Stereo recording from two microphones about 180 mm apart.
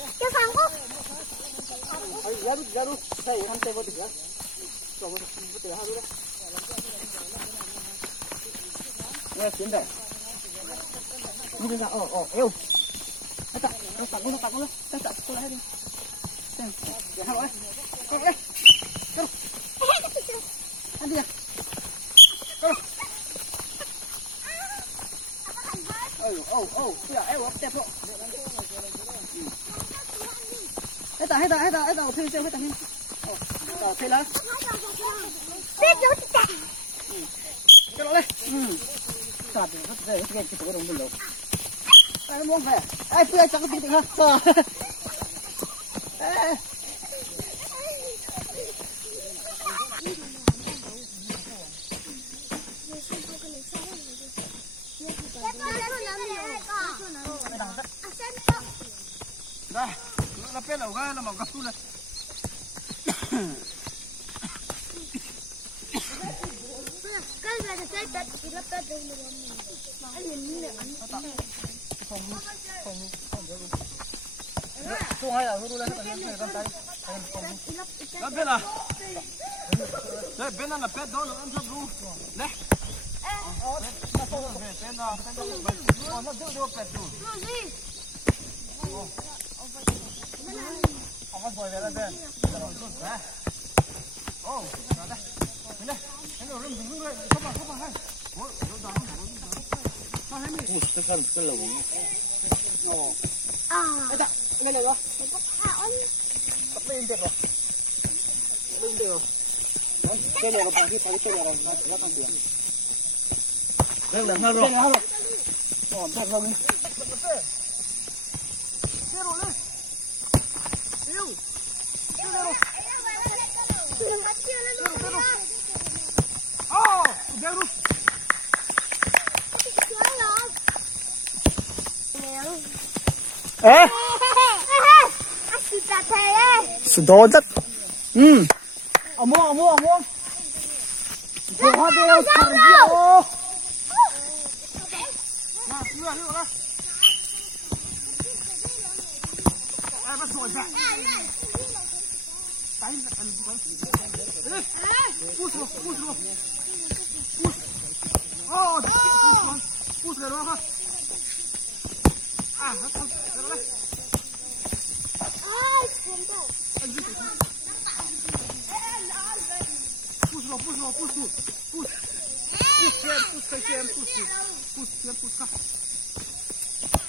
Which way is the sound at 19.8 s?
40° left (ahead or behind).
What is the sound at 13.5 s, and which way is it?
Speech, 45° left (ahead or behind).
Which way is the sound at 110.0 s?
40° right (ahead or behind).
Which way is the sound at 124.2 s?
45° right (ahead or behind).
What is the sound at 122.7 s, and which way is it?
Children playing, 55° right (ahead or behind).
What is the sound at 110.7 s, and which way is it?
Speech, 40° right (ahead or behind).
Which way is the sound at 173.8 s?
70° right (ahead or behind).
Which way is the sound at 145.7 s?
5° left (ahead or behind).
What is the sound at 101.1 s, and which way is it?
Speech, 50° left (ahead or behind).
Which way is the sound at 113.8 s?
10° right (ahead or behind).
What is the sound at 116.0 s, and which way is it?
Speech, 20° right (ahead or behind).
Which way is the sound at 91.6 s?
10° right (ahead or behind).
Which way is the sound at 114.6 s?
35° right (ahead or behind).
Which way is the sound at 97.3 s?
15° right (ahead or behind).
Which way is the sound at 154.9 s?
45° right (ahead or behind).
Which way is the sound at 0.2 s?
15° left (ahead or behind).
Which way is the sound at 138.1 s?
60° right (ahead or behind).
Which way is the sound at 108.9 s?
30° right (ahead or behind).